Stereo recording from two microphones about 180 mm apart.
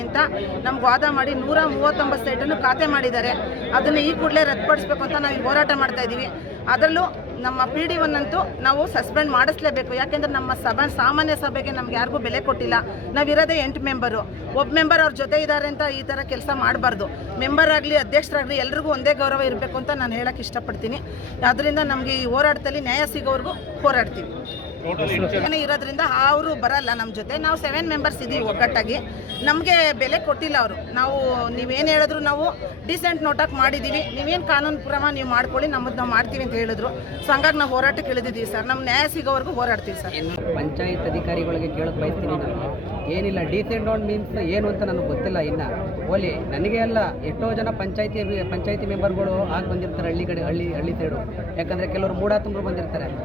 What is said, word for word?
ಅಂತ ನಮ್ಗೆ ವಾದ ಮಾಡಿ ನೂರ ಮೂವತ್ತೊಂಬತ್ತು ಸೈಟನ್ನು ಖಾತೆ ಮಾಡಿದ್ದಾರೆ. ಅದನ್ನು ಈ ಕೂಡಲೇ ರದ್ದುಪಡಿಸಬೇಕು ಅಂತ ನಾವು ಹೋರಾಟ ಮಾಡ್ತಾ ಇದ್ದೀವಿ. ಅದರಲ್ಲೂ ನಮ್ಮ ಪಿ ಡಿ ಒನ್ನಂತೂ ನಾವು ಸಸ್ಪೆಂಡ್ ಮಾಡಿಸ್ಲೇಬೇಕು. ಯಾಕೆಂದರೆ ನಮ್ಮ ಸಭಾ ಸಾಮಾನ್ಯ ಸಭೆಗೆ ನಮ್ಗೆ ಯಾರಿಗೂ ಬೆಲೆ ಕೊಟ್ಟಿಲ್ಲ. ನಾವಿರೋದೇ ಎಂಟು ಮೆಂಬರು, ಒಬ್ಬ ಮೆಂಬರ್ ಅವ್ರ ಜೊತೆ ಇದ್ದಾರೆ ಅಂತ ಈ ಥರ ಕೆಲಸ ಮಾಡಬಾರ್ದು. ಮೆಂಬರ್ ಆಗಲಿ ಅಧ್ಯಕ್ಷರಾಗಲಿ ಎಲ್ರಿಗೂ ಒಂದೇ ಗೌರವ ಇರಬೇಕು ಅಂತ ನಾನು ಹೇಳೋಕ್ಕೆ ಇಷ್ಟಪಡ್ತೀನಿ. ಅದರಿಂದ ನಮಗೆ ಈ ಹೋರಾಟದಲ್ಲಿ ನ್ಯಾಯ ಸಿಗೋವರೆಗೂ ಹೋರಾಡ್ತೀವಿ. ಇರೋದ್ರಿಂದ ಅವರು ಬರಲ್ಲ ನಮ್ಮ ಜೊತೆ. ನಾವು ಸೆವೆನ್ ಮೆಂಬರ್ಸ್ ಇದ್ದೀವಿ ಒಗ್ಗಟ್ಟಾಗಿ. ನಮಗೆ ಬೆಲೆ ಕೊಟ್ಟಿಲ್ಲ ಅವರು. ನಾವು ನೀವೇನು ಹೇಳಿದ್ರು ನಾವು ಡಿಸೆಂಟ್ ನೋಟಾಗಿ ಮಾಡಿದ್ದೀವಿ, ನೀವೇನು ಕಾನೂನು ಕ್ರಮ ನೀವು ಮಾಡ್ಕೊಳ್ಳಿ, ನಮ್ಮದು ನಾವು ಮಾಡ್ತೀವಿ ಅಂತ ಹೇಳಿದ್ರು. ಸೊ ಹಂಗಾಗಿ ನಾವು ಹೋರಾಟಕ್ಕೆ ಇಳಿದಿದ್ದೀವಿ ಸರ್. ನಮ್ಮ ನ್ಯಾಯ ಸಿಗೋವರೆಗೂ ಹೋರಾಡ್ತೀವಿ ಸರ್. ಪಂಚಾಯತ್ ಅಧಿಕಾರಿಗಳಿಗೆ ಕೇಳೋಕೆ ಬಯಸ್ತೀನಿ ನಾನು, ಏನಿಲ್ಲ ಡಿಸೆಂಟ್ ನೋಟ್ ಮೀನ್ಸ್ ಏನು ಅಂತ ನನಗೆ ಗೊತ್ತಿಲ್ಲ. ಇನ್ನು ಓಲಿ ನನಗೆ ಅಲ್ಲ, ಎಷ್ಟೋ ಜನ ಪಂಚಾಯತಿ ಪಂಚಾಯತಿ ಮೆಂಬರ್ಗಳು ಆಗಿ ಬಂದಿರ್ತಾರೆ ಹಳ್ಳಿ ಕಡೆ, ಹಳ್ಳಿ ಹಳ್ಳಿ ಸೈಡು. ಯಾಕಂದರೆ ಕೆಲವರು ಮೂಢ ತುಂಬರು ಬಂದಿರ್ತಾರೆ.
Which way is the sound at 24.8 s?
55° left (ahead or behind).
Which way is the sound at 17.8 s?
10° left (ahead or behind).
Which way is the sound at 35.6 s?
10° left (ahead or behind).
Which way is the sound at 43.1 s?
5° left (ahead or behind).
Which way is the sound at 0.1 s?
10° left (ahead or behind).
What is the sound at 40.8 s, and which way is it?
Speech, 5° left (ahead or behind).